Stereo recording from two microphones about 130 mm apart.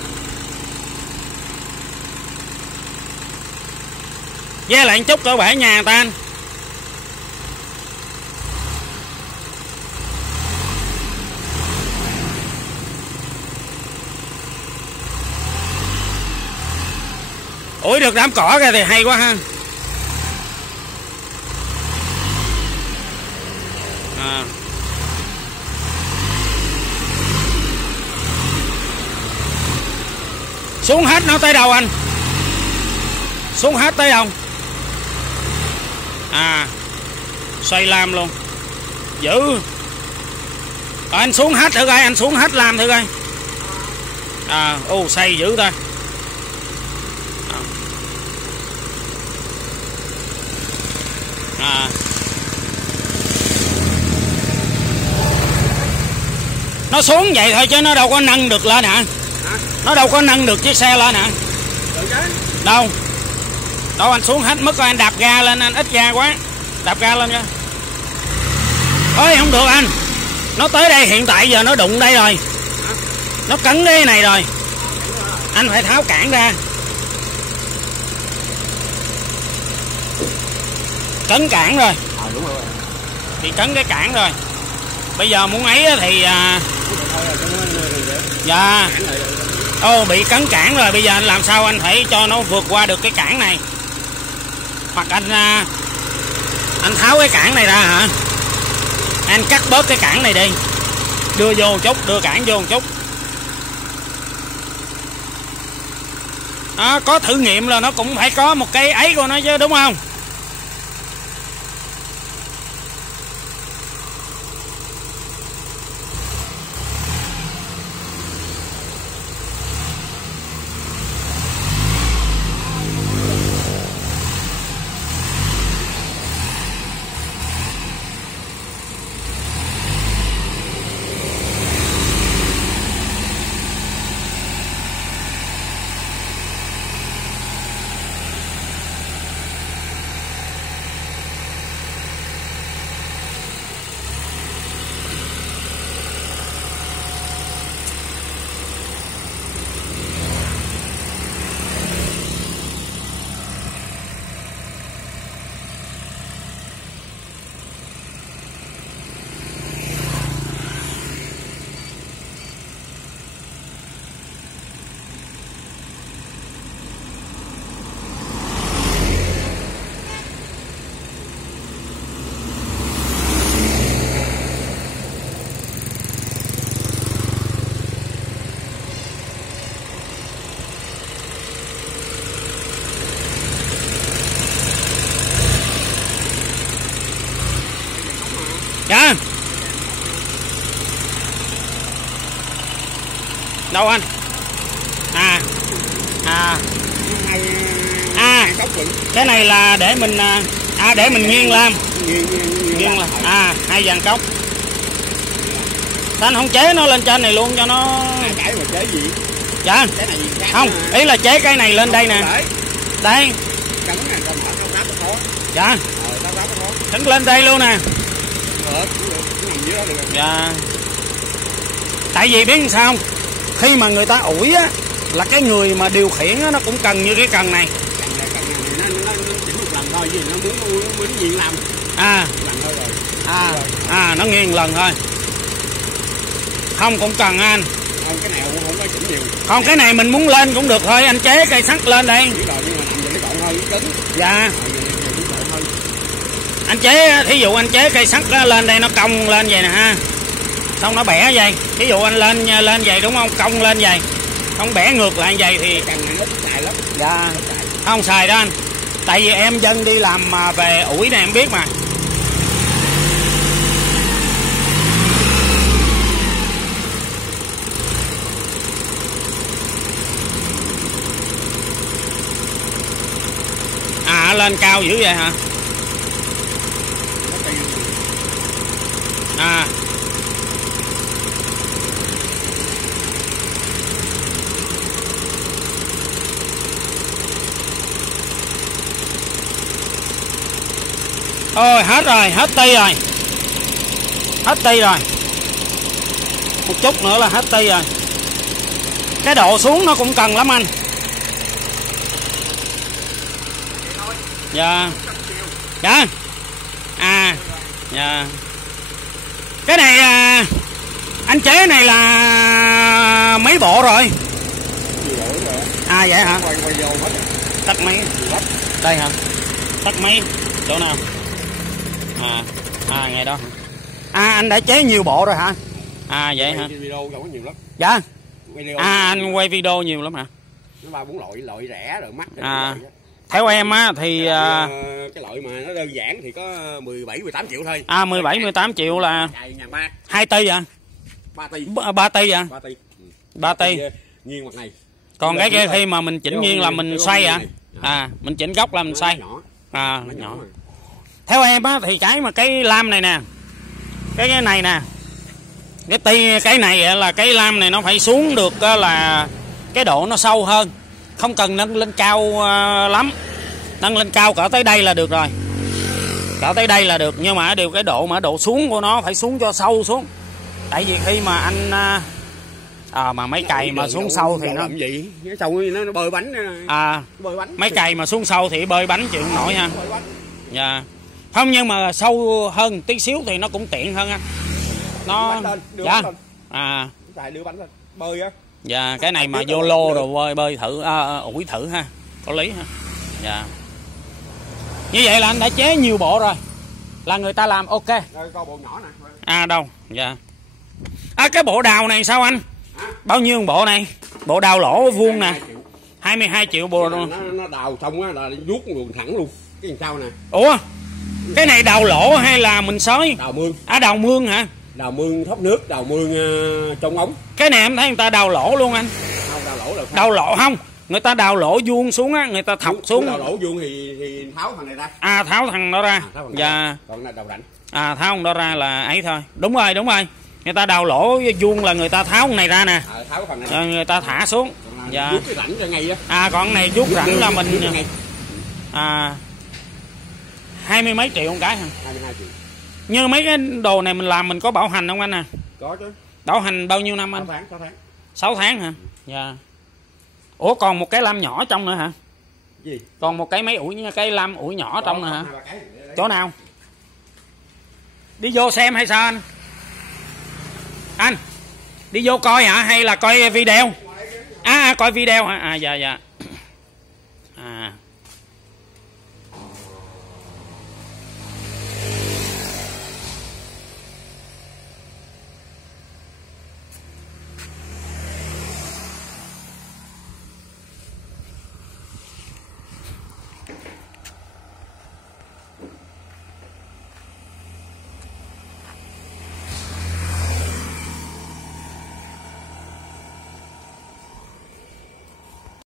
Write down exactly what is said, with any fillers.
Ve lại chút cỡ bể nhà người ta anh. Ủi được đám cỏ ra thì hay quá ha. À. Xuống hết nó tới đâu anh? Xuống hết tới đâu? À, xoay lam luôn. Dữ. Rồi anh xuống hết thử coi, anh xuống hết lam thử coi. À, ô xây dữ ta. À. Nó xuống vậy thôi chứ nó đâu có nâng được lên hả? Hả? Nó đâu có nâng được chiếc xe lên hả? Đâu? Đâu anh xuống hết mức rồi anh đạp ga lên, anh ít ga quá. Đạp ga lên nha. Ôi không được anh. Nó tới đây hiện tại giờ nó đụng đây rồi. Hả? Nó cấn cái này rồi. Anh phải tháo cản ra. Cấn cản rồi. À, đúng rồi. Thì cấn cái cản rồi. Bây giờ muốn ấy thì à... dạ. Ô bị cấn cản rồi. Bây giờ anh làm sao anh phải cho nó vượt qua được cái cản này? Hoặc anh à... anh tháo cái cản này ra hả? Anh cắt bớt cái cản này đi. Đưa vô một chút, đưa cản vô một chút. Đó, có thử nghiệm là nó cũng phải có một cái ấy của nó chứ đúng không? Dạ. Đâu anh? À. À. À, cái này là để mình à để mình nghiêng làm. Nghiêng là à hai dàn cốc. Anh không chế nó lên trên này luôn cho nó. Cái mà chế gì? Dạ. Không, ý là chế cái này lên đây nè. Đây. Dạ. Đứng lên đây luôn nè. Dạ. Tại vì biết sao không? Khi mà người ta ủi á là cái người mà điều khiển á, nó cũng cần như cái cần này. Cần này, cần này nó, nó, nó chỉ một lần thôi vì nó muốn muốn, muốn nghiêng làm. À. Lần thôi rồi. À. À nó nghiêng lần thôi. Không cũng cần anh. Không cái này cũng không có chỉnh nhiều. Không cái này mình muốn lên cũng được thôi, anh chế cây sắt lên đây. Chỉ rồi nhưng mà làm cái cọng hơi cứng. Dạ. Anh chế thí dụ anh chế cây sắt lên đây nó cong lên vậy nè ha, xong nó bẻ vậy. Thí dụ anh lên lên vậy đúng không, cong lên vậy, không bẻ ngược lại vậy thì cần này nó xài lắm. Dạ không xài đó anh, tại vì em dân đi làm mà về ủi này em biết mà. À lên cao dữ vậy hả? À thôi hết rồi, hết ti rồi, hết ti rồi, một chút nữa là hết ti rồi. Cái độ xuống nó cũng cần lắm anh. Dạ dạ à dạ cái này à, anh chế này là mấy bộ rồi? À vậy hả? Tắt máy đây hả? Tắt máy chỗ nào? À à ngày đó hả? À anh đã chế nhiều bộ rồi hả? À vậy hả? Dạ. À anh quay video nhiều lắm hả? Nó ba bốn loại, loại rẻ rồi mắc. À theo em á thì cái, uh, cái loại mà nó đơn giản thì có mười bảy mười tám triệu thôi. À mười bảy mười tám triệu là hai ti à? ba ti. ba ti à? ba ti. ba ti. Nghiêng mặt này. Còn cái kia khi mà mình chỉnh nghiêng là mình xoay à? À mình chỉnh góc là mình xoay. À nhỏ. Theo em á thì cái mà cái lam này nè. Cái cái này nè. Cái ti cái này là cái lam này nó phải xuống được là cái độ nó sâu hơn. Không cần nâng lên cao uh, lắm. Nâng lên cao cỡ tới đây là được rồi. Cỡ tới đây là được. Nhưng mà điều cái độ mà độ xuống của nó phải xuống cho sâu xuống. Tại vì khi mà anh uh, à, mà mấy cày mà xuống sâu thì nó gì? Cái sâu nó, nó bơi bánh. À bơi bánh. Mấy cày mà xuống sâu thì bơi bánh chịu không nổi ha. Dạ. Không nhưng mà sâu hơn tí xíu thì nó cũng tiện hơn anh. Nó dạ. À đưa bánh lên. Bơi á. Dạ cái này mà vô lô rồi bơi bơi thử à, ủi thử ha, có lý ha. Dạ như vậy là anh đã chế nhiều bộ rồi, là người ta làm ok. Bộ nhỏ này. À đâu dạ à, cái bộ đào này sao anh? Hả? Bao nhiêu bộ này? Bộ đào lỗ vuông nè, hai mươi hai triệu bộ. Nó, nó đào xong á là vuốt luồn thẳng luôn cái đằng sau nè. Ủa cái này đào lỗ hay là mình xới? Đào mương. À đào mương hả? Đào mương thoát nước, đào mương uh, trong ống. Cái này em thấy người ta đào lỗ luôn anh. Không, đào lỗ được. Đào lỗ không? Người ta đào lỗ vuông xuống á, người ta thọc xuống. xuống. Đào lỗ vuông thì, thì tháo thằng này ra. À tháo thằng đó ra. À, tháo dạ. Còn này đào rãnh. À tháo thằng đó ra là ấy thôi. Đúng rồi, đúng rồi. Người ta đào lỗ vuông là người ta tháo con này ra nè. À, tháo phần này. Rồi người ta thả xuống. Dạ. Vuốt cái rãnh ra ngay á. À còn này vuốt rãnh là mình à hai mươi mấy triệu một cái hả? hai mươi hai triệu. Như mấy cái đồ này mình làm mình có bảo hành không anh à? Có chứ. Bảo hành bao nhiêu năm anh? sáu tháng, sáu tháng. sáu tháng hả? Dạ. Ủa còn một cái lam nhỏ trong nữa hả? Gì? Còn một cái mấy ủi cái lam ủi nhỏ có, trong nữa hả? Chỗ nào? Đi vô xem hay sao anh? Anh đi vô coi hả hay là coi video? À, à coi video hả? À dạ dạ. À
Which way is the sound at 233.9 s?
15° right (ahead or behind).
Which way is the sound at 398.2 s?
45° left (ahead or behind).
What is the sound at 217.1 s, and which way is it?
Speech, 15° right (ahead or behind).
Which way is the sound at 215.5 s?
15° right (ahead or behind).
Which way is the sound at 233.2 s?
30° right (ahead or behind).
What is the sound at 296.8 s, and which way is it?
Speech, 20° left (ahead or behind).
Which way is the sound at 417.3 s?
5° right (ahead or behind).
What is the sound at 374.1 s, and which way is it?
Speech, 20° right (ahead or behind).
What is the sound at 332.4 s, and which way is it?
A man's voice, 10° right (ahead or behind).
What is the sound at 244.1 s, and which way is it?
Speech, 15° right (ahead or behind).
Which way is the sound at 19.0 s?
15° left (ahead or behind).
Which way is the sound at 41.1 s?
10° left (ahead or behind).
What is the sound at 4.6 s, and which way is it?
Speech, 5° right (ahead or behind).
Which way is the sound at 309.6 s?
Centre (ahead or behind).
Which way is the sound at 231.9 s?
10° right (ahead or behind).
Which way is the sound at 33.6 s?
10° left (ahead or behind).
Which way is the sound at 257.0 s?
25° right (ahead or behind).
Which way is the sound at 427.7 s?
10° right (ahead or behind).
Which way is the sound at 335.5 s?
60° right (ahead or behind).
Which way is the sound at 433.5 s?
10° right (ahead or behind).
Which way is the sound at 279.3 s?
Centre (ahead or behind).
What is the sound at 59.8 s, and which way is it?
A man's voice, 10° right (ahead or behind).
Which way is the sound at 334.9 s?
90° right.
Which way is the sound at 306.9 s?
5° right (ahead or behind).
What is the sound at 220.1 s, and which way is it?
Speech, 10° right (ahead or behind).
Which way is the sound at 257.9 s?
5° right (ahead or behind).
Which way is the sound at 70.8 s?
Centre (ahead or behind).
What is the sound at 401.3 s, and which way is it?
Speech, 10° right (ahead or behind).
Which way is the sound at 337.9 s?
5° left (ahead or behind).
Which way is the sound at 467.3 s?
10° right (ahead or behind).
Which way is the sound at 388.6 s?
Centre (ahead or behind).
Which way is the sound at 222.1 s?
10° right (ahead or behind).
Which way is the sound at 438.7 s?
15° right (ahead or behind).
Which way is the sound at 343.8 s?
50° left (ahead or behind).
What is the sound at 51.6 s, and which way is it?
Vehicle, 5° left (ahead or behind).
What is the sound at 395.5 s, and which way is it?
A man's voice, 15° left (ahead or behind).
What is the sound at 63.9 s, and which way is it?
A man's voice, 5° right (ahead or behind).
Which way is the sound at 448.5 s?
5° right (ahead or behind).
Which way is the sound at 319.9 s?
50° right (ahead or behind).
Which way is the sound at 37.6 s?
Centre (ahead or behind).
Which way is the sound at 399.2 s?
10° right (ahead or behind).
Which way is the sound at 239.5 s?
15° right (ahead or behind).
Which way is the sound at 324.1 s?
20° right (ahead or behind).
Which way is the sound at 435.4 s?
40° left (ahead or behind).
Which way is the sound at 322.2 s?
50° right (ahead or behind).